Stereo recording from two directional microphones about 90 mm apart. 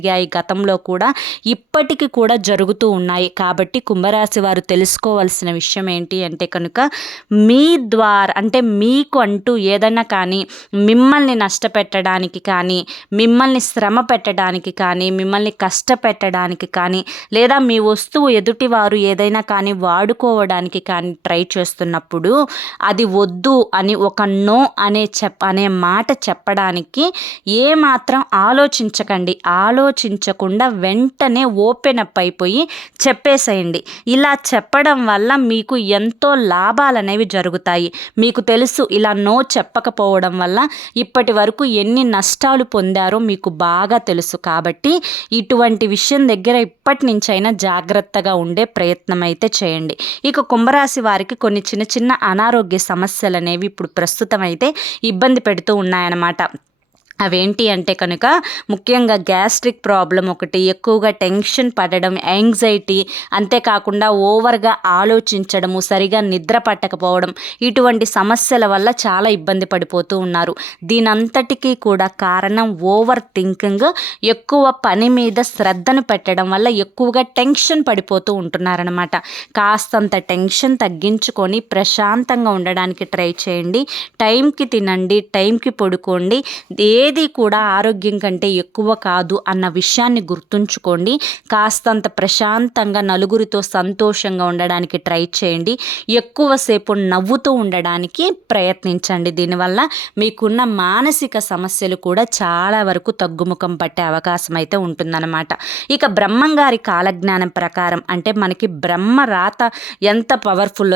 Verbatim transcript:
జరిగాయి గతంలో కూడా, ఇప్పటికీ కూడా జరుగుతూ ఉన్నాయి. కాబట్టి కుంభరాశి వారు తెలుసుకోవాల్సిన విషయం ఏంటి అంటే కనుక మీ ద్వారా అంటే మీకు అంటూ ఏదైనా కానీ మిమ్మల్ని నష్టపెట్టడానికి కానీ, మిమ్మల్ని శ్రమ పెట్టడానికి కానీ, మిమ్మల్ని కష్టపెట్టడానికి కానీ, లేదా మీ వస్తువు ఎదుటి వారు ఏదైనా కానీ వాడుకోవడానికి కానీ ట్రై చేస్తున్నప్పుడు అది వద్దు అని ఒక నో అనే చెప్ అనే మాట చెప్పడానికి ఏమాత్రం ఆలోచించకండి. ఆలోచించకుండా వెంటనే ఓపెన్ అప్ అయిపోయి చెప్పేసేయండి. ఇలా చెప్పడం వల్ల మీకు ఎంతో లాభాలు అనేవి జరుగుతాయి. మీకు తెలుసు ఇలా నో చెప్పకపోవడం వల్ల ఇప్పటి వరకు ఎన్ని నష్టాలు పొందారో మీకు బాగా తెలుసు. కాబట్టి ఇటువంటి విషయం దగ్గర ఇప్పటి నుంచైనా జాగ్రత్తగా ఉండే ప్రయత్నం అయితే చేయండి. ఇక కుంభరాశి వారికి కొన్ని చిన్న చిన్న అనారోగ్య సమస్యలు అనేవి ఇప్పుడు ప్రస్తుతం అయితే ఇబ్బంది పెడుతూ ఉన్నాయన్నమాట. అవేంటి అంటే కనుక ముఖ్యంగా గ్యాస్ట్రిక్ ప్రాబ్లం ఒకటి, ఎక్కువగా టెన్షన్ పడడం, యాంగ్జైటీ, అంతేకాకుండా ఓవర్గా ఆలోచించడము, సరిగా నిద్ర పట్టకపోవడం, ఇటువంటి సమస్యల వల్ల చాలా ఇబ్బంది పడిపోతూ ఉన్నారు. దీనంతటికీ కూడా కారణం ఓవర్ థింకింగ్, ఎక్కువ పని మీద శ్రద్ధను పెట్టడం వల్ల ఎక్కువగా టెన్షన్ పడిపోతూ ఉంటున్నారనమాట. కాస్తంత టెన్షన్ తగ్గించుకొని ప్రశాంతంగా ఉండడానికి ట్రై చేయండి. టైంకి తినండి, టైంకి పడుకోండి. ఏ ఏది కూడా ఆరోగ్యం కంటే ఎక్కువ కాదు అన్న విషయాన్ని గుర్తుంచుకోండి. కాస్తంత ప్రశాంతంగా నలుగురితో సంతోషంగా ఉండడానికి ట్రై చేయండి. ఎక్కువసేపు నవ్వుతూ ఉండడానికి ప్రయత్నించండి. దీనివల్ల మీకున్న మానసిక సమస్యలు కూడా చాలా వరకు తగ్గుముఖం పట్టే అవకాశం అయితే ఉంటుందన్నమాట. ఇక బ్రహ్మంగారి కాలజ్ఞానం ప్రకారం అంటే మనకి బ్రహ్మ రాత ఎంత పవర్ఫుల్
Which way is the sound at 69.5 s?
25° right (ahead or behind).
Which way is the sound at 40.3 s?
20° right (ahead or behind).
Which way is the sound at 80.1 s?
35° right (ahead or behind).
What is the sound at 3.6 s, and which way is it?
Speech, 90° right.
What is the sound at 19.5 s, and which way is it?
Speech, 40° right (ahead or behind).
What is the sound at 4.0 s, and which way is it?
Speech, 70° right (ahead or behind).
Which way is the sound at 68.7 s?
30° right (ahead or behind).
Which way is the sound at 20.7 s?
20° right (ahead or behind).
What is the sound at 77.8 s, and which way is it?
Speech, 40° right (ahead or behind).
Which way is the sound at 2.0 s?
70° right (ahead or behind).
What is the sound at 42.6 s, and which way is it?
Speech, 45° right (ahead or behind).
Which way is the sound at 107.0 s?
20° right (ahead or behind).